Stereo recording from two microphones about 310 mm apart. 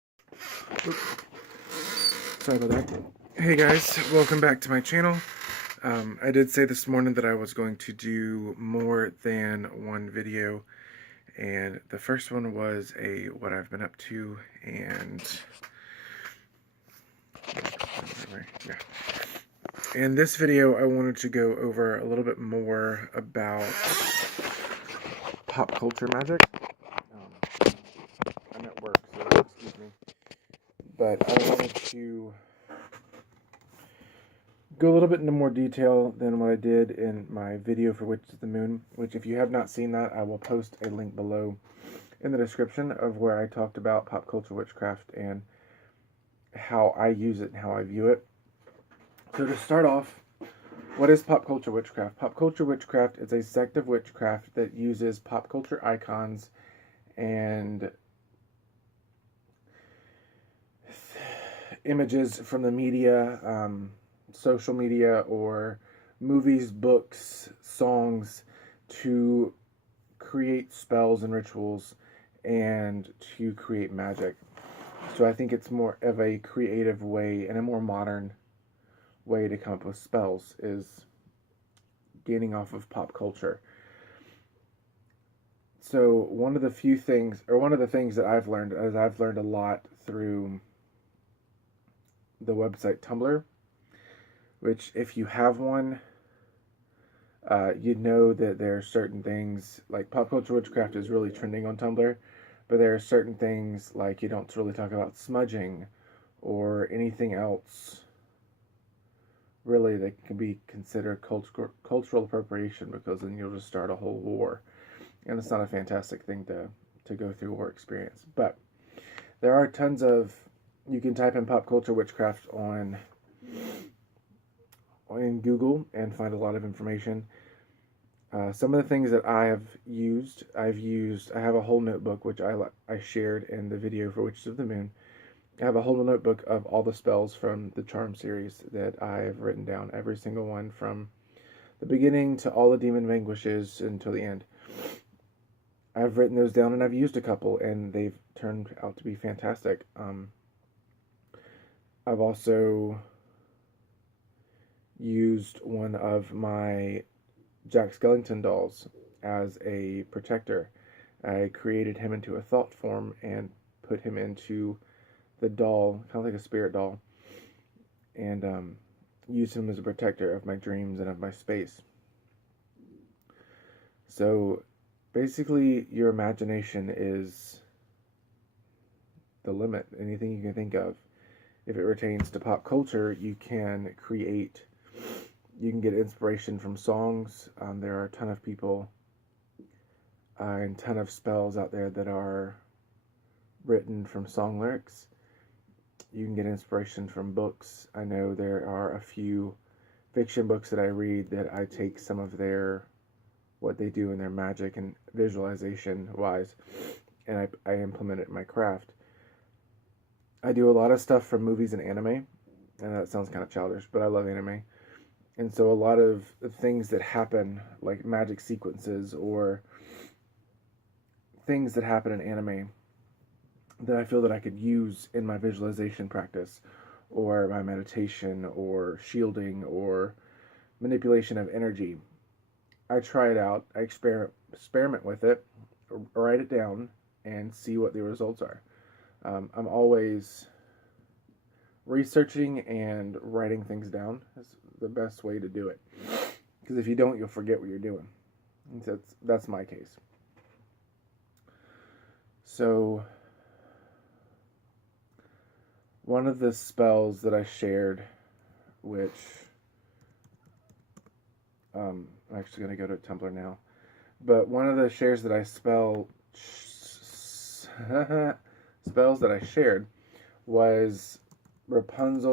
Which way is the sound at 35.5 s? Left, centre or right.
Right.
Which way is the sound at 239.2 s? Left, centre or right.
Centre.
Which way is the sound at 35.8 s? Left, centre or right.
Centre.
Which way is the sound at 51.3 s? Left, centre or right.
Centre.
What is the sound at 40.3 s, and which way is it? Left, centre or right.
Speech, right.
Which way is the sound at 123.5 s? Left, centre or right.
Centre.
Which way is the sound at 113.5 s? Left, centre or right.
Centre.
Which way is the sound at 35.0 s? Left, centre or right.
Centre.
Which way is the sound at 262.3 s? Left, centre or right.
Centre.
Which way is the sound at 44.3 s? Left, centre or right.
Right.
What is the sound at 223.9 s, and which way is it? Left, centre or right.
Speech, centre.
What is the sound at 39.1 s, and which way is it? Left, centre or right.
Speech, centre.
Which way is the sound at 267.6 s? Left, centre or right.
Centre.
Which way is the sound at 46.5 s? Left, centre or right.
Centre.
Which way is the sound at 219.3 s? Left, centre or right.
Centre.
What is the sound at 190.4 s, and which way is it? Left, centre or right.
Speech, centre.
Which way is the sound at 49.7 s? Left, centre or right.
Centre.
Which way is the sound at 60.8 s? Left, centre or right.
Centre.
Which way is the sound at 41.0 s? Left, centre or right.
Centre.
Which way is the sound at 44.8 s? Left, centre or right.
Centre.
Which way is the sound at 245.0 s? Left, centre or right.
Centre.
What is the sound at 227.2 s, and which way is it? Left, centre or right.
Speech, centre.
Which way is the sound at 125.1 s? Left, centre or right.
Centre.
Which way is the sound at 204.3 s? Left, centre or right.
Centre.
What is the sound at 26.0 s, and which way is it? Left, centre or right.
Speech, right.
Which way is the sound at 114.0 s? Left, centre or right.
Right.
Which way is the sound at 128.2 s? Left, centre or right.
Centre.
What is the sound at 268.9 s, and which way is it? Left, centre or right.
Speech, centre.